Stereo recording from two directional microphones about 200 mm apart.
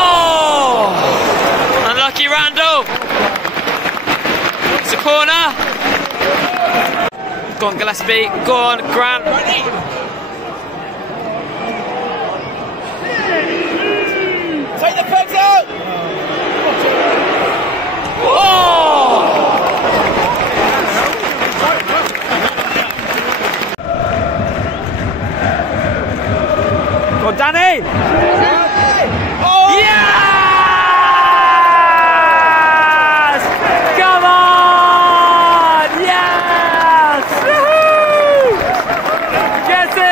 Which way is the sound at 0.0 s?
Centre (ahead or behind).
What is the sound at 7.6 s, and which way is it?
Speech, centre (ahead or behind).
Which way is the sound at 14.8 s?
40° right (ahead or behind).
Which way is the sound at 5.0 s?
Centre (ahead or behind).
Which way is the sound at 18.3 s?
5° right (ahead or behind).